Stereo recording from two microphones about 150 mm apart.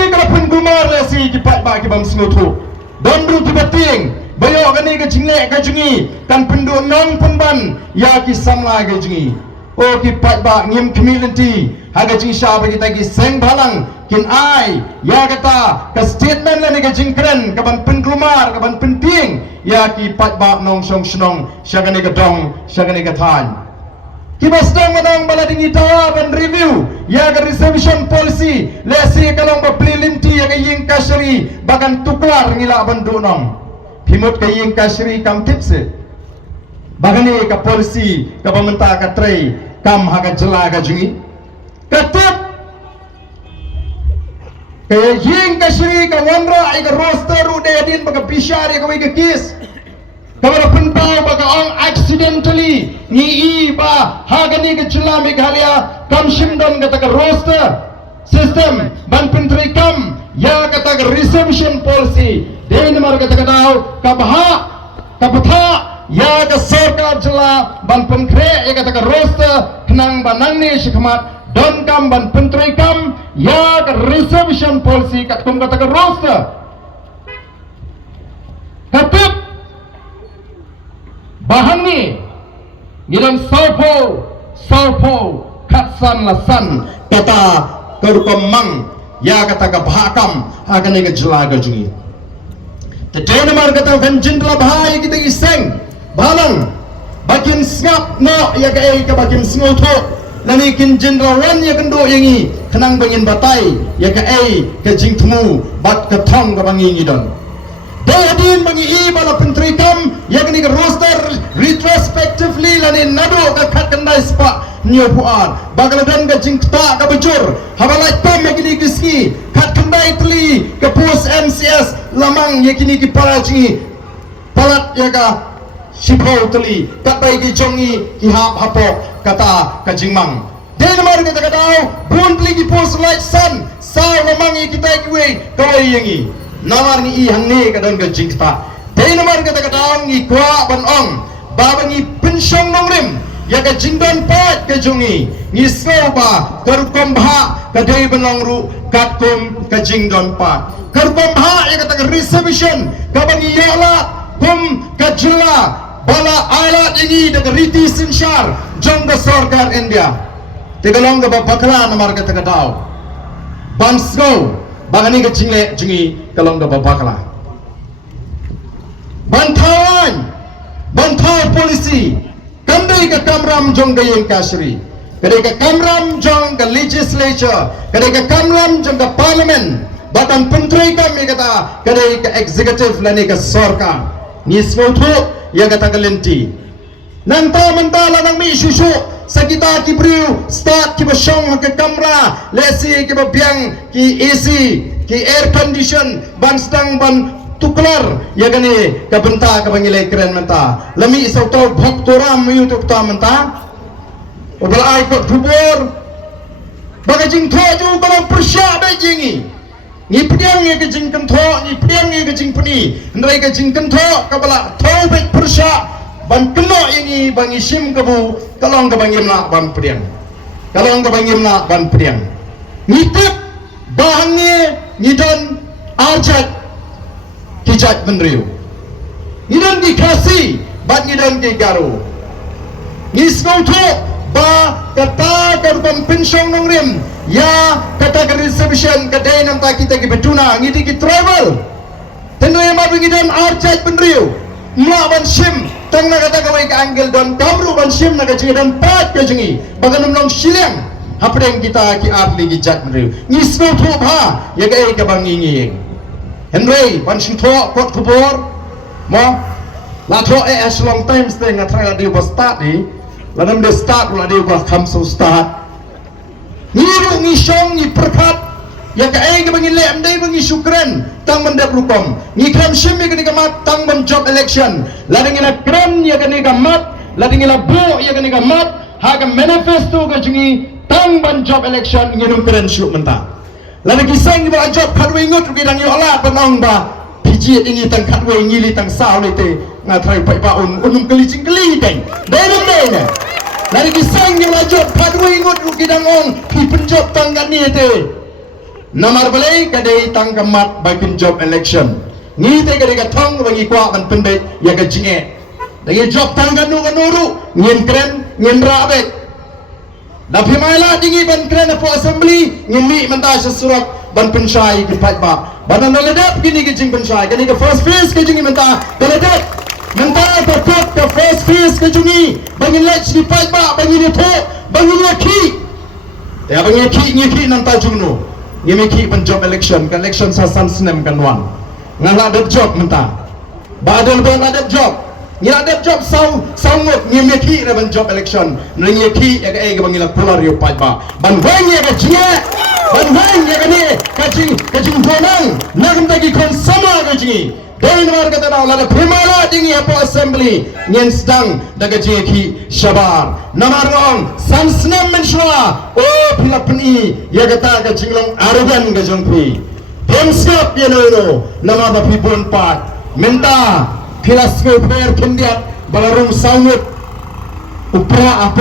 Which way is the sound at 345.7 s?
35° left (ahead or behind).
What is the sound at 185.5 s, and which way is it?
Speech, 30° left (ahead or behind).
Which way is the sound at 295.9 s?
35° left (ahead or behind).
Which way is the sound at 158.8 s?
30° left (ahead or behind).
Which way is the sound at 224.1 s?
25° left (ahead or behind).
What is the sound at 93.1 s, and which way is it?
A man's voice, 30° left (ahead or behind).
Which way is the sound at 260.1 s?
30° left (ahead or behind).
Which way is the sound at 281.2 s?
35° left (ahead or behind).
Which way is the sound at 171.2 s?
30° left (ahead or behind).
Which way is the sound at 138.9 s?
30° left (ahead or behind).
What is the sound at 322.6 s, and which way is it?
A man's voice, 35° left (ahead or behind).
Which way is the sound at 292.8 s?
80° right.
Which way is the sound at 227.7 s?
30° left (ahead or behind).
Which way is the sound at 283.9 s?
35° left (ahead or behind).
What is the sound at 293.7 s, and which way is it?
A man's voice, 35° left (ahead or behind).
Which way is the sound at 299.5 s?
35° left (ahead or behind).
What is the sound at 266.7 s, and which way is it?
A man's voice, 30° left (ahead or behind).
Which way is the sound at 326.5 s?
35° left (ahead or behind).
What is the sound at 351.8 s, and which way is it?
A man's voice, 35° left (ahead or behind).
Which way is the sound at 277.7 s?
45° left (ahead or behind).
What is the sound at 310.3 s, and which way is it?
A man's voice, 30° left (ahead or behind).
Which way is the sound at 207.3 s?
30° left (ahead or behind).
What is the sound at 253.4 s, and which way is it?
A man's voice, 30° left (ahead or behind).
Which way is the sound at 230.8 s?
30° left (ahead or behind).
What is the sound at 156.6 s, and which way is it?
A man's voice, 30° left (ahead or behind).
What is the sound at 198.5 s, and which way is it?
A man's voice, 30° left (ahead or behind).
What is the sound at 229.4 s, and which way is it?
A man's voice, 30° left (ahead or behind).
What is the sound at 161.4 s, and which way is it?
Speech, 30° left (ahead or behind).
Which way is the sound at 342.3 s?
60° right (ahead or behind).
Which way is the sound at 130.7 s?
30° left (ahead or behind).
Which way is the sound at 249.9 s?
30° left (ahead or behind).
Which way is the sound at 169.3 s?
30° left (ahead or behind).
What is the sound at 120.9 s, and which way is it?
A man's voice, 30° left (ahead or behind).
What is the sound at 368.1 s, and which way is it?
A man's voice, 35° left (ahead or behind).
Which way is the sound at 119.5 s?
30° left (ahead or behind).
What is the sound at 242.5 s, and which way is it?
A man's voice, 30° left (ahead or behind).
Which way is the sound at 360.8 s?
30° left (ahead or behind).